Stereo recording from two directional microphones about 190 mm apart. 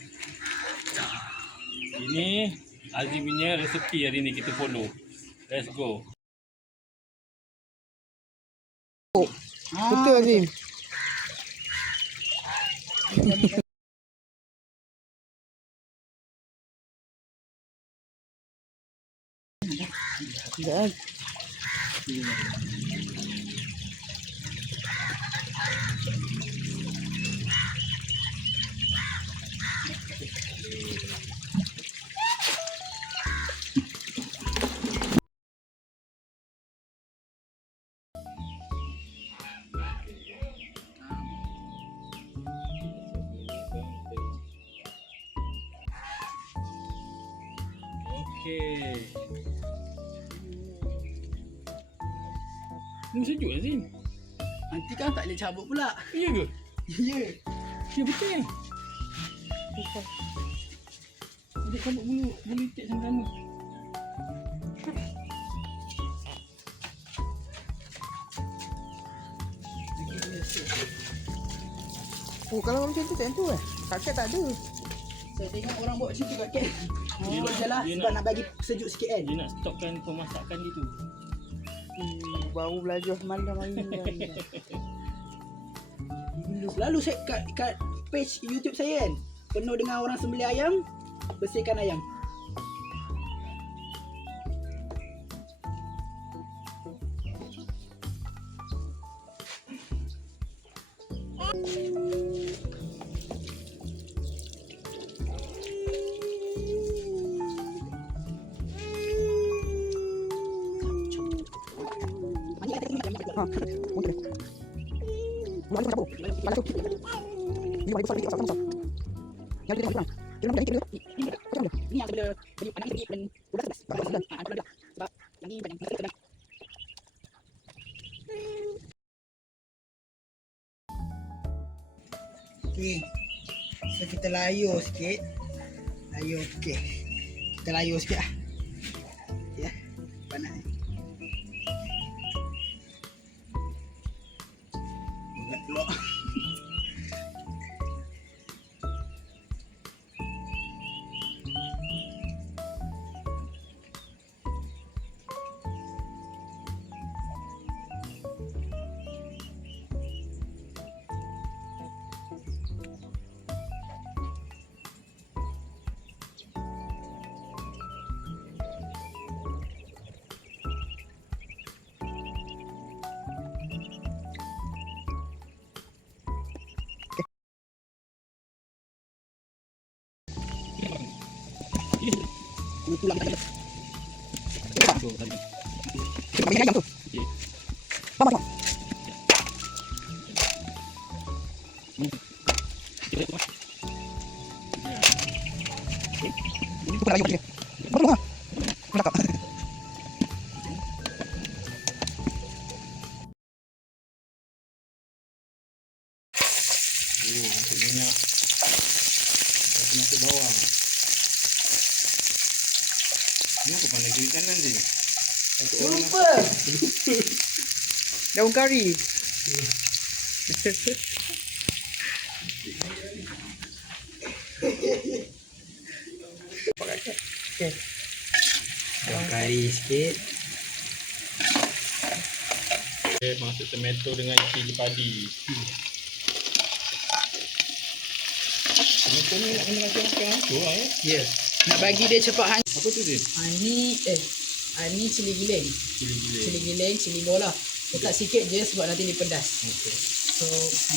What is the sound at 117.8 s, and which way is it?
Speech, 20° left (ahead or behind).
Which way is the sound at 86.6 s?
5° left (ahead or behind).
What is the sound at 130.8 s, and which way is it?
Music, centre (ahead or behind).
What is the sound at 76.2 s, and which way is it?
Music, centre (ahead or behind).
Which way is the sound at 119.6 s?
25° left (ahead or behind).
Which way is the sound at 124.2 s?
5° left (ahead or behind).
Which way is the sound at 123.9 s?
20° left (ahead or behind).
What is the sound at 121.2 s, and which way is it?
Speech, centre (ahead or behind).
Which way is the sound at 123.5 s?
5° left (ahead or behind).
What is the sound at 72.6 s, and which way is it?
Speech, 15° left (ahead or behind).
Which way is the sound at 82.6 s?
15° left (ahead or behind).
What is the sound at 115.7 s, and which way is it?
Speech, 20° left (ahead or behind).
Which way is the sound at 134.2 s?
10° left (ahead or behind).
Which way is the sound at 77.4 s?
10° left (ahead or behind).